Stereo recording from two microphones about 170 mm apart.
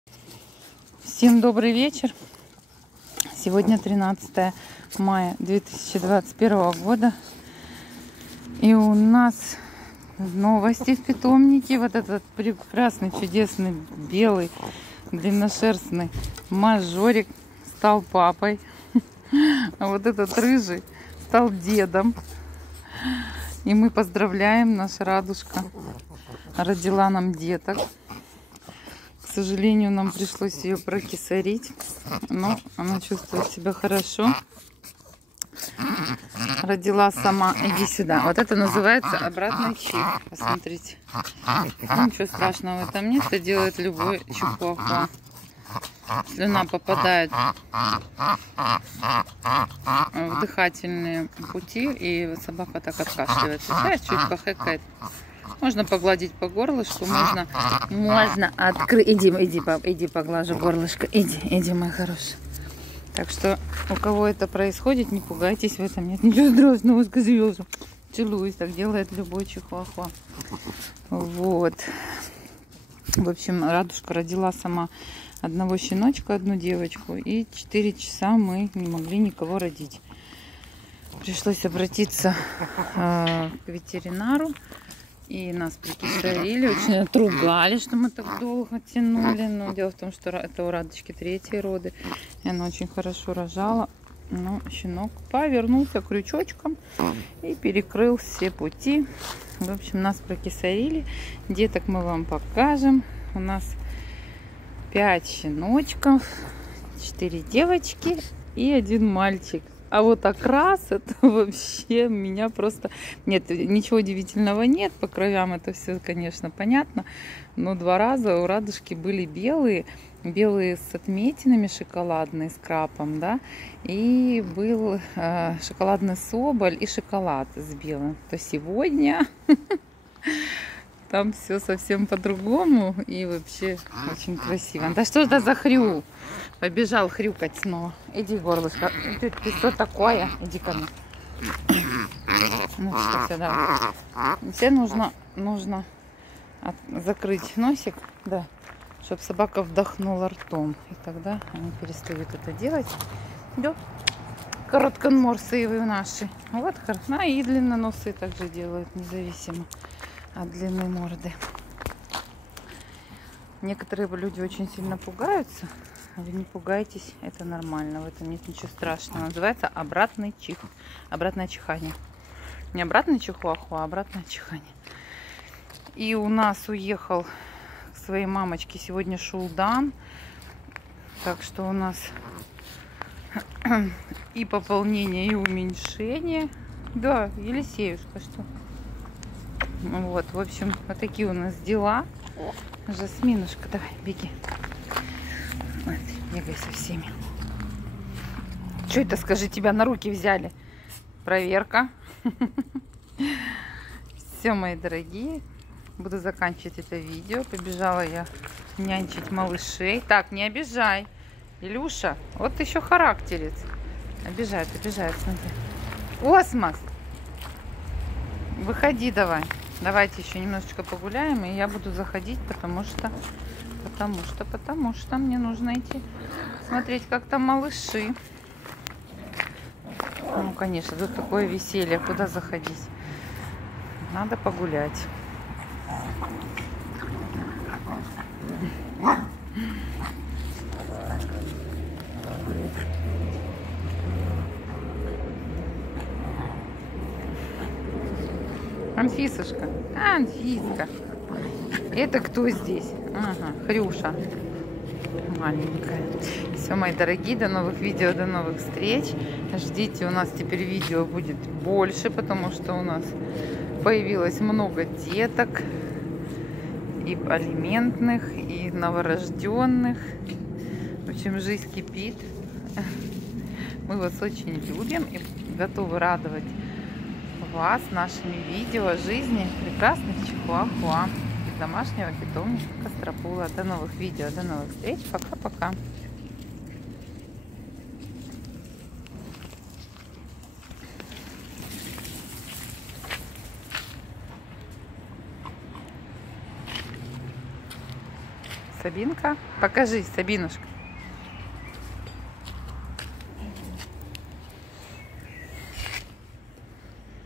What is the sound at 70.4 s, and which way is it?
Speech, 15° right (ahead or behind).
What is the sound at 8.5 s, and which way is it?
Speech, 5° right (ahead or behind).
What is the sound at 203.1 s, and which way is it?
Gasp, centre (ahead or behind).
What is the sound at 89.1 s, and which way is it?
Speech, 20° left (ahead or behind).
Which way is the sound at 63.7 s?
20° right (ahead or behind).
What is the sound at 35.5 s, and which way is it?
Goat, 65° left (ahead or behind).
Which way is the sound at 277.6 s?
Centre (ahead or behind).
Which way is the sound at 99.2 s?
5° left (ahead or behind).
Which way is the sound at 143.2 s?
10° right (ahead or behind).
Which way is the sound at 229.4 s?
20° right (ahead or behind).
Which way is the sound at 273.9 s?
5° right (ahead or behind).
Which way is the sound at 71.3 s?
Centre (ahead or behind).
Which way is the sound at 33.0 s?
5° right (ahead or behind).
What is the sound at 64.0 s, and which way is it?
Speech, centre (ahead or behind).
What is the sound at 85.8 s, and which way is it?
Speech, 60° right (ahead or behind).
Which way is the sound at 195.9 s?
5° right (ahead or behind).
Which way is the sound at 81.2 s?
5° right (ahead or behind).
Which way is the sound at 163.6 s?
Centre (ahead or behind).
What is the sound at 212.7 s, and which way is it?
Speech, centre (ahead or behind).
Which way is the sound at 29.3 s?
5° right (ahead or behind).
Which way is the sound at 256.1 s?
Centre (ahead or behind).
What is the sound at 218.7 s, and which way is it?
Speech, centre (ahead or behind).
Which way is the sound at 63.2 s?
Centre (ahead or behind).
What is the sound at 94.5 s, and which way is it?
Speech, 5° right (ahead or behind).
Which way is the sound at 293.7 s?
25° right (ahead or behind).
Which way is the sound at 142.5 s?
35° right (ahead or behind).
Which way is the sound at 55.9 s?
5° right (ahead or behind).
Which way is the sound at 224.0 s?
5° left (ahead or behind).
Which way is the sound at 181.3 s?
5° right (ahead or behind).